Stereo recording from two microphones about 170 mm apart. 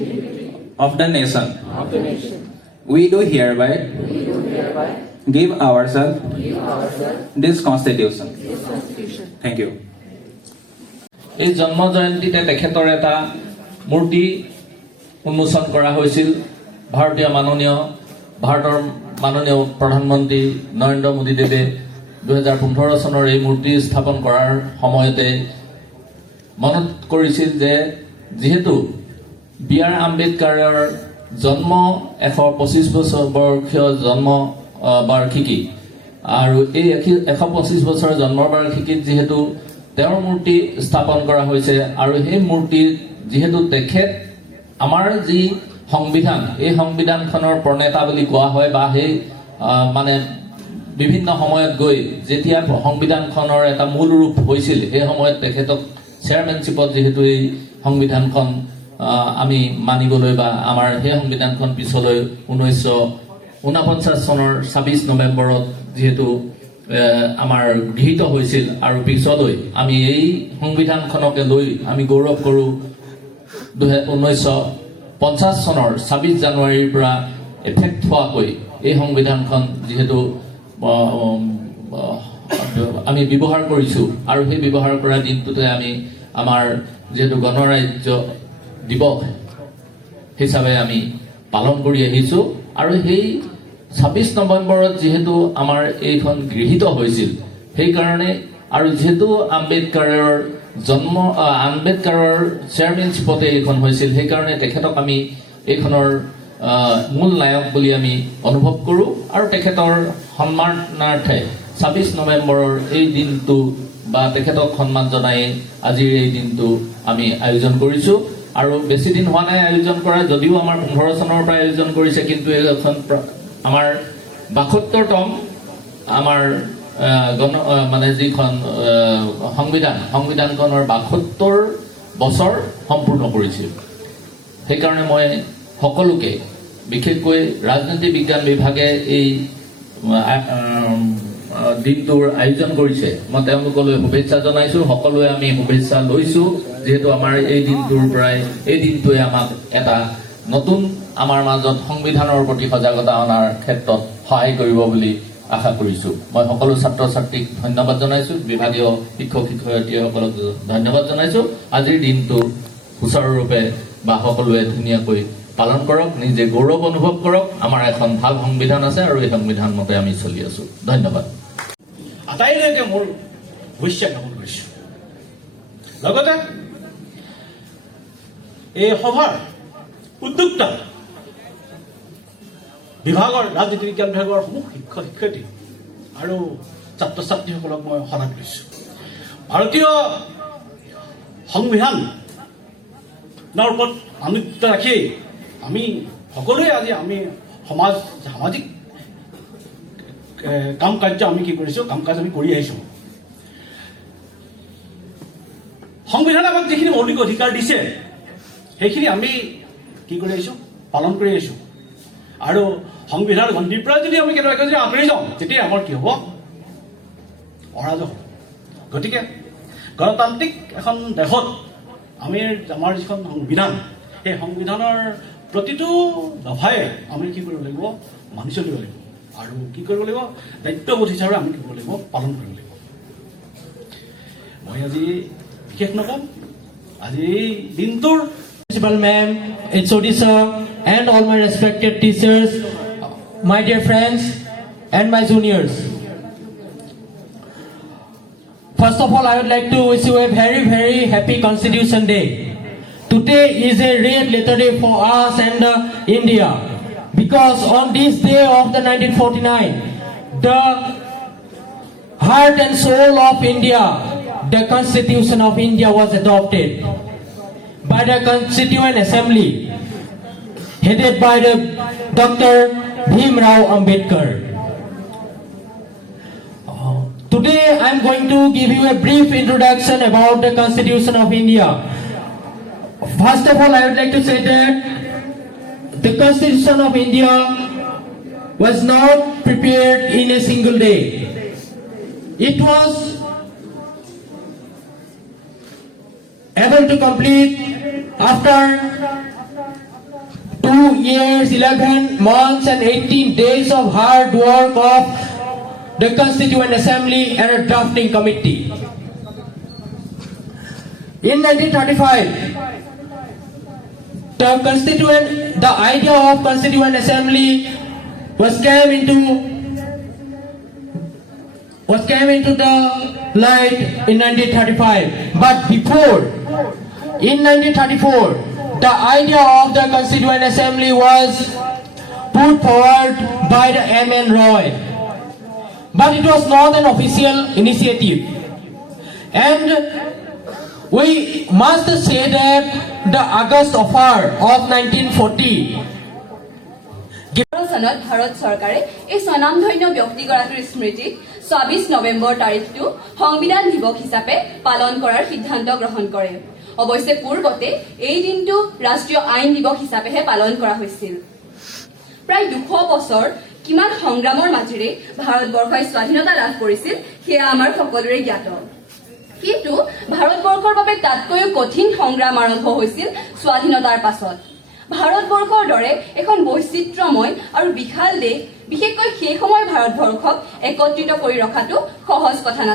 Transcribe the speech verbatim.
of the nation. Of the nation. We do hereby, we do hereby give ourselves, give ourselves this constitution. This constitution. Thank you. এই জন্ম জয়ন্তীতে তেখেতৰ এটা মূৰ্তি উন্মোচন কৰা হৈছিল ভাৰতীয় মাননীয় ভাৰতৰ মাননীয় প্ৰধানমন্ত্ৰী নৰেন্দ্ৰ মোদী দেৱে দুই হাজাৰ পোন্ধৰ চনৰ এই মূৰ্তি স্থাপন কৰাৰ সময়তে মনত কৰিছিল যে যেহেতু বি আৰ আম্বেদকাৰৰ জন্ম এশ পঁচিছ বছৰ বৰ্ষীয় জন্ম বাৰ্ষিকী আৰু এই এশ পঁচিছ বছৰৰ জন্ম বাৰ্ষিকীত যেহেতু তেওঁৰ মূৰ্তি স্থাপন কৰা হৈছে আৰু সেই মূৰ্তি যেহেতু তেখেত আমাৰ যি সংবিধান এই সংবিধানখনৰ প্ৰণেতা বুলি কোৱা হয় বা সেই মানে বিভিন্ন সময়ত গৈ যেতিয়া সংবিধানখনৰ এটা মূল ৰূপ হৈছিল এই সময়ত তেখেতক চেয়াৰমেনশ্বিপত যেহেতু এই সংবিধানখন আমি মানিবলৈ বা আমাৰ সেই সংবিধানখন পিছলৈ ঊনৈছশ ঊনপঞ্চাছ চনৰ ছাব্বিছ নৱেম্বৰত যেহেতু আমাৰ গৃহীত হৈছিল আৰু পিছলৈ আমি এই সংবিধানখনকে লৈ আমি গৌৰৱ কৰোঁ ঊনৈছশ পঞ্চাছ চনৰ ছাব্বিছ জানুৱাৰীৰ পৰা এফেক্ট হোৱাকৈ এই সংবিধানখন যেহেতু আমি ব্যৱহাৰ কৰিছোঁ আৰু সেই ব্যৱহাৰ কৰা দিনটোতে আমি আমাৰ যেহেতু গণৰাজ্য দিৱস হিচাপে আমি পালন কৰি আহিছোঁ আৰু সেই ছাব্বিছ নৱেম্বৰত যেহেতু আমাৰ এইখন গৃহীত হৈছিল সেইকাৰণে আৰু যেহেতু আম্বেদকাৰৰ জন্ম আম্বেদকাৰৰ চেয়াৰমেনশ্বিপতে এইখন হৈছিল সেইকাৰণে তেখেতক আমি এইখনৰ মূল নায়ক বুলি আমি অনুভৱ কৰোঁ আৰু তেখেতৰ সন্মানাৰ্থে ছাব্বিছ নৱেম্বৰৰ এই দিনটো বা তেখেতক সন্মান জনাই আজিৰ এই দিনটো আমি আয়োজন কৰিছোঁ আৰু বেছি দিন হোৱা নাই আয়োজন কৰা যদিও আমাৰ পোন্ধৰ চনৰ পৰা আয়োজন কৰিছে কিন্তু এইখন আমাৰ বাসত্তৰতম আমাৰ গণ মানে যিখন সংবিধান সংবিধানখনৰ বাসত্তৰ বছৰ সম্পূৰ্ণ কৰিছিল সেইকাৰণে মই সকলোকে বিশেষকৈ ৰাজনীতি বিজ্ঞান বিভাগে এই দিনটোৰ আয়োজন কৰিছে মই তেওঁলোকলৈ শুভেচ্ছা জনাইছোঁ সকলোৱে আমি শুভেচ্ছা লৈছোঁ যেহেতু আমাৰ এই দিনটোৰ পৰাই এই দিনটোৱে আমাক এটা নতুন আমাৰ মাজত সংবিধানৰ প্ৰতি সজাগতা অনাৰ ক্ষেত্ৰত সহায় কৰিব বুলি আশা কৰিছোঁ মই সকলো ছাত্ৰ ছাত্ৰীক ধন্যবাদ জনাইছোঁ বিভাগীয় শিক্ষক শিক্ষয়িত্ৰীসকলক ধন্যবাদ জনাইছোঁ আজিৰ দিনটো সুচাৰুৰূপে বা সকলোৱে ধুনীয়াকৈ পালন কৰক নিজে গৌৰৱ অনুভৱ কৰক আমাৰ এখন ভাল সংবিধান আছে আৰু এই সংবিধান মতে আমি চলি আছোঁ ধন্যবাদ আটাইলৈকে মোৰ শুভেচ্ছা জ্ঞাপন কৰিছোঁ লগতে এই সভাৰ উদ্যোক্তা বিভাগৰ ৰাজনীতি বিজ্ঞান বিভাগৰ সমূহ শিক্ষক শিক্ষয়িত্ৰী আৰু ছাত্ৰ ছাত্ৰীসকলক মই শলাগ লৈছোঁ ভাৰতীয় সংবিধান আপোনাৰ ওপৰত অনুজ্ঞ ৰাখি আমি সকলোৱে আজি আমি সমাজ সামাজিক কাম কাৰ্য আমি কি কৰিছোঁ, কাম কাজ আমি কৰি আহিছোঁ। সংবিধানে আমাক যিখিনি মৌলিক অধিকাৰ দিছে সেইখিনি আমি কি কৰি আহিছোঁ, পালন কৰি আহিছোঁ। আৰু সংবিধান গণ্ডিৰ পৰা যদি আমি কেনেবাকৈ যদি আঁতৰি যাওঁ তেতিয়া আমাৰ কি হ'ব, অৰাজক হ'ব। গতিকে গণতান্ত্ৰিক এখন দেশত আমি আমাৰ যিখন সংবিধান সেই সংবিধানৰ প্ৰতিটো দফাই আমি কি কৰিব লাগিব, মানি চলিব লাগিব আৰু কি কৰিব লাগিব, দায়িত্ববোধ হিচাপে আমি কি কৰিব লাগিব, পালন কৰিব লাগিব। মই আজি বিশেষ নকম, আজি দিনটোৰ Principal ma'am, H O D sir, and all my respected teachers, my dear friends, and my juniors. First of all, I would like to wish you a very, very happy Constitution Day. Today is a red letter day for us and uh, India, because on this day of the nineteen forty-nine, the heart and soul of India, the Constitution of India was adopted by the Constituent Assembly, headed by the Doctor Bhim Rao Ambedkar. Uh, today I am going to give you a brief introduction about the Constitution of India. First of all, I would like to say that the Constitution of India was not prepared in a single day. It was able to complete after two years, eleven months and eighteen days of hard work of the Constituent Assembly and a drafting committee. In nineteen thirty-five, the constituent, the idea of Constituent Assembly was came into was came into the light in nineteen thirty-five. But before, in nineteen thirty-four, the idea of the Constituent Assembly was put forward by the M N Roy. But it was not an official initiative. And we must say that the August offer of nineteen forty চনত ভাৰত চৰকাৰে এই স্বনামধন্য ব্যক্তিগৰাকীৰ স্মৃতিত ছাব্বিছ নৱেম্বৰ তাৰিখটো সংবিধান দিৱস হিচাপে পালন কৰাৰ সিদ্ধান্ত গ্ৰহণ কৰে। অৱশ্যে পূৰ্বতে এই দিনটো ৰাষ্ট্ৰীয় আইন দিৱস হিচাপেহে পালন কৰা হৈছিল। প্ৰায় দুশ বছৰ কিমান সংগ্ৰামৰ মাজেৰে ভাৰতবৰ্ষই স্বাধীনতা লাভ কৰিছিল সেয়া আমাৰ সকলোৰে জ্ঞাত। কিন্তু ভাৰতবৰ্ষৰ বাবে তাতকৈও কঠিন সংগ্ৰাম আৰম্ভ হৈছিল স্বাধীনতাৰ পাছত। ভাৰতবৰ্ষৰ দৰে এখন বৈচিত্ৰ্যময় আৰু বিশাল দেশ, বিশেষকৈ সেই সময়ৰ ভাৰতবৰ্ষক একত্ৰিত কৰি ৰখাটো সহজ কথা নাছিল।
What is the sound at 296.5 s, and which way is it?
Music, 55° right (ahead or behind).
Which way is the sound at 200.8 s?
35° right (ahead or behind).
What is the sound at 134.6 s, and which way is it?
A man's voice, 35° right (ahead or behind).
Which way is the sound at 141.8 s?
65° right (ahead or behind).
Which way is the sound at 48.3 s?
30° right (ahead or behind).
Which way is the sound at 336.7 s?
35° right (ahead or behind).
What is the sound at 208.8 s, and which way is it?
A man's voice, 30° right (ahead or behind).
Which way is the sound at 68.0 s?
50° right (ahead or behind).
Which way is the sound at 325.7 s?
30° right (ahead or behind).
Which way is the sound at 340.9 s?
30° right (ahead or behind).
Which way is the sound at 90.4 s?
30° right (ahead or behind).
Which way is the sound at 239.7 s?
40° right (ahead or behind).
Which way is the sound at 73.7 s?
30° right (ahead or behind).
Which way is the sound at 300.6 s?
35° right (ahead or behind).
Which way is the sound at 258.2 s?
40° right (ahead or behind).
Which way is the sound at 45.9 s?
30° right (ahead or behind).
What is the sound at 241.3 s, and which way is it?
A man's voice, 40° right (ahead or behind).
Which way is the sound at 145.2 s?
45° right (ahead or behind).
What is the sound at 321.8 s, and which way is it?
A man's voice, 60° right (ahead or behind).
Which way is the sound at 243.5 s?
30° right (ahead or behind).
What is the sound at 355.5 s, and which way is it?
A woman's voice, 40° right (ahead or behind).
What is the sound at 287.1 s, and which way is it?
Speech, 40° right (ahead or behind).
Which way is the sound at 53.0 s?
30° right (ahead or behind).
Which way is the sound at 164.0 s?
35° right (ahead or behind).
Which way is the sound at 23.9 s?
30° right (ahead or behind).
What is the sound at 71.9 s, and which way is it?
A man's voice, 35° right (ahead or behind).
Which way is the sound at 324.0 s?
40° right (ahead or behind).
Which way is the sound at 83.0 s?
35° right (ahead or behind).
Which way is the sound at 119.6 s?
35° right (ahead or behind).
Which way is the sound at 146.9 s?
75° right (ahead or behind).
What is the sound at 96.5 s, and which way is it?
A man's voice, 30° right (ahead or behind).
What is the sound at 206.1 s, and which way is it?
A man's voice, 35° right (ahead or behind).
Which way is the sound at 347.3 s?
30° right (ahead or behind).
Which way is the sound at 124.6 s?
45° right (ahead or behind).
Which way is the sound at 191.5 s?
30° right (ahead or behind).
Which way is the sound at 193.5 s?
30° right (ahead or behind).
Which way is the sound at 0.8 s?
25° right (ahead or behind).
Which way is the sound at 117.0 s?
35° right (ahead or behind).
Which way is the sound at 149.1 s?
45° right (ahead or behind).